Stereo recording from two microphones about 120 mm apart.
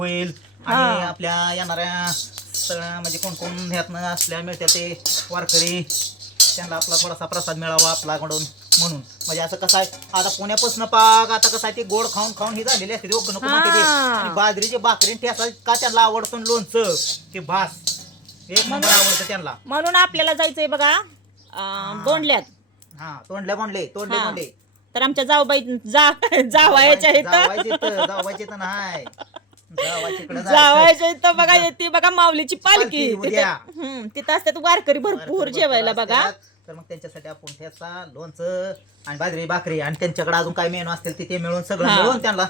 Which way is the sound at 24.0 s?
40° right (ahead or behind).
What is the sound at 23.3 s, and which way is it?
Speech, 15° right (ahead or behind).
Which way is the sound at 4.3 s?
15° right (ahead or behind).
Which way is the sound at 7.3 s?
Centre (ahead or behind).